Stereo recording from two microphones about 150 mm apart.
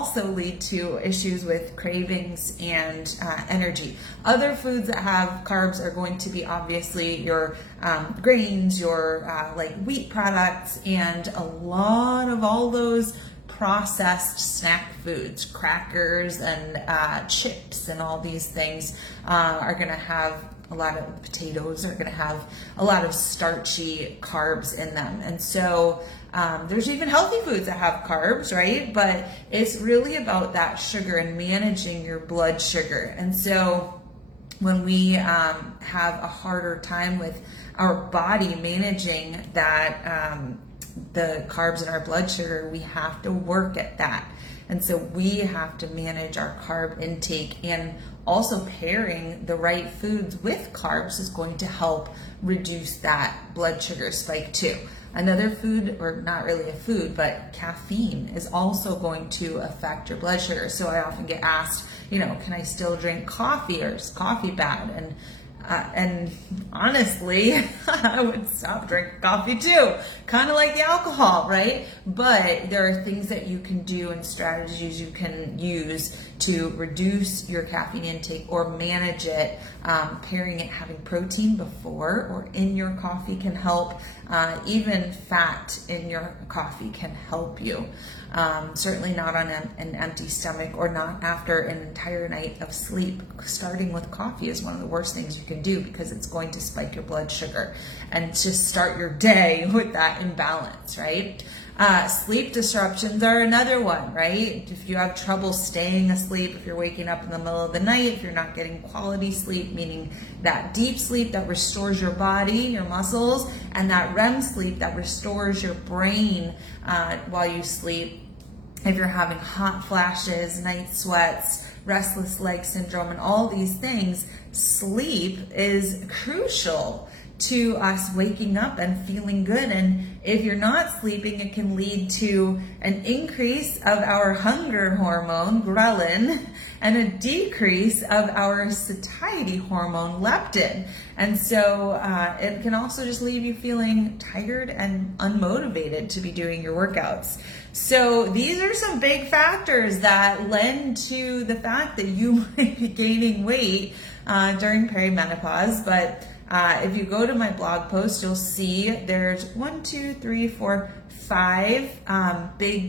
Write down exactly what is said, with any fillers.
also lead to issues with cravings and uh, energy. Other foods that have carbs are going to be obviously your um, grains, your uh, like wheat products, and a lot of all those processed snack foods, crackers and uh, chips and all these things uh, are going to have a lot of potatoes are going to have a lot of starchy carbs in them. And so um, there's even healthy foods that have carbs, right? But it's really about that sugar and managing your blood sugar. And so when we um, have a harder time with our body managing that, um, the carbs in our blood sugar, we have to work at that. And so we have to manage our carb intake, and also pairing the right foods with carbs is going to help reduce that blood sugar spike too. Another food, or not really a food, but caffeine is also going to affect your blood sugar. So I often get asked, you know, can I still drink coffee, or is coffee bad? And Uh, and honestly, I would stop drinking coffee too, kind of like the alcohol, right? But there are things that you can do and strategies you can use to reduce your caffeine intake or manage it. Um, pairing it, having protein before or in your coffee can help. Uh, even fat in your coffee can help you. Um, certainly not on an, an empty stomach, or not after an entire night of sleep. Starting with coffee is one of the worst things you can do, because it's going to spike your blood sugar and just start your day with that imbalance, right? Uh, sleep disruptions are another one, right? If you have trouble staying asleep, if you're waking up in the middle of the night, if you're not getting quality sleep, meaning that deep sleep that restores your body, your muscles, and that R E M sleep that restores your brain uh, while you sleep. If you're having hot flashes, night sweats, restless leg syndrome, and all these things, sleep is crucial to us waking up and feeling good. And if you're not sleeping, it can lead to an increase of our hunger hormone, ghrelin, and a decrease of our satiety hormone, leptin. And so uh, it can also just leave you feeling tired and unmotivated to be doing your workouts. So these are some big factors that lend to the fact that you might be gaining weight uh, during perimenopause. But uh, if you go to my blog post, you'll see there's one, two, three, four, five um, big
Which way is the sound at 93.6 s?
20° left (ahead or behind).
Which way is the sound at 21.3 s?
25° left (ahead or behind).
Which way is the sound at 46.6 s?
25° left (ahead or behind).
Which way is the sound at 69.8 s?
20° left (ahead or behind).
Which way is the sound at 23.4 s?
25° left (ahead or behind).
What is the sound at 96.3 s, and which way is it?
A woman's voice, 25° left (ahead or behind).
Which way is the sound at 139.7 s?
25° left (ahead or behind).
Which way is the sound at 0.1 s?
25° left (ahead or behind).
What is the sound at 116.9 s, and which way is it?
A woman's voice, 25° left (ahead or behind).